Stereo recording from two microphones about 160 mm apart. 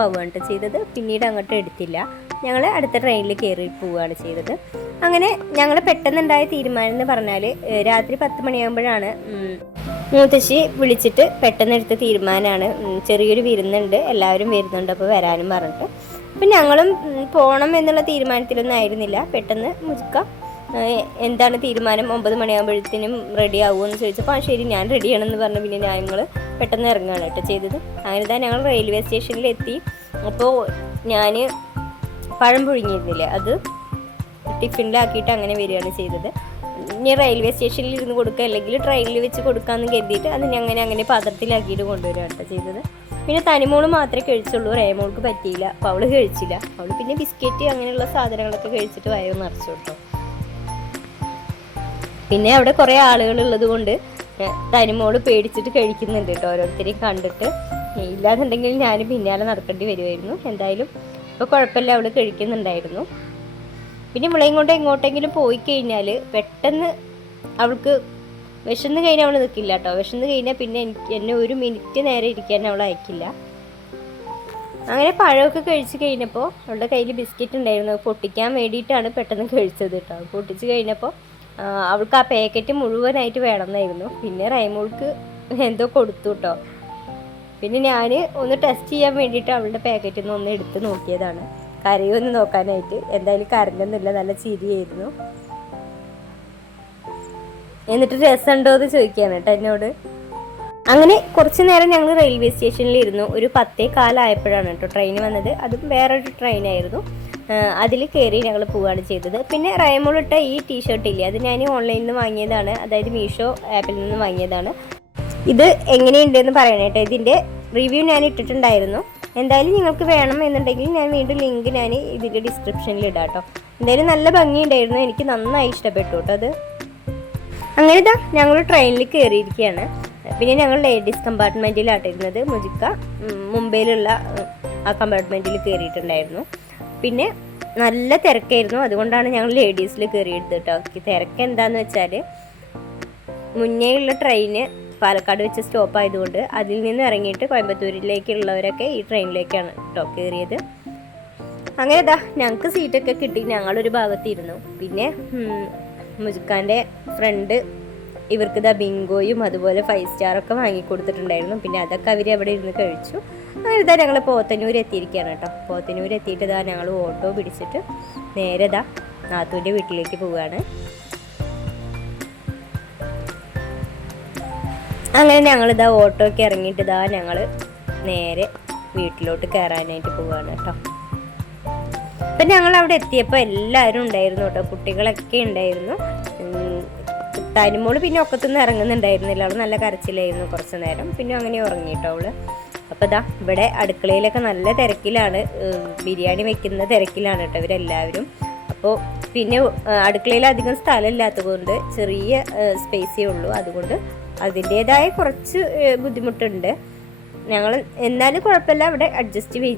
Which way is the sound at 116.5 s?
15° left (ahead or behind).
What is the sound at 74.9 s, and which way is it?
A woman's voice, 10° left (ahead or behind).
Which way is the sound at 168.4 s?
15° left (ahead or behind).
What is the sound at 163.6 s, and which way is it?
A woman's voice, 15° left (ahead or behind).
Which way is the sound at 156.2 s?
15° left (ahead or behind).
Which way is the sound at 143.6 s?
10° left (ahead or behind).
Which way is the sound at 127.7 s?
10° left (ahead or behind).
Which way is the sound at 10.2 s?
15° left (ahead or behind).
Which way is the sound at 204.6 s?
15° left (ahead or behind).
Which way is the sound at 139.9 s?
15° left (ahead or behind).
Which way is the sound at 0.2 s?
15° left (ahead or behind).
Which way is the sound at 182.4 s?
15° left (ahead or behind).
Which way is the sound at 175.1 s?
15° left (ahead or behind).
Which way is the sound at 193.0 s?
10° left (ahead or behind).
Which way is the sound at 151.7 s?
15° left (ahead or behind).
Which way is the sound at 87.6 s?
15° left (ahead or behind).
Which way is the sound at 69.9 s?
10° left (ahead or behind).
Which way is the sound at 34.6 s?
15° left (ahead or behind).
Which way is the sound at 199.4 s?
10° left (ahead or behind).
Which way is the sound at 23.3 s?
15° left (ahead or behind).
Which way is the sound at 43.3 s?
5° left (ahead or behind).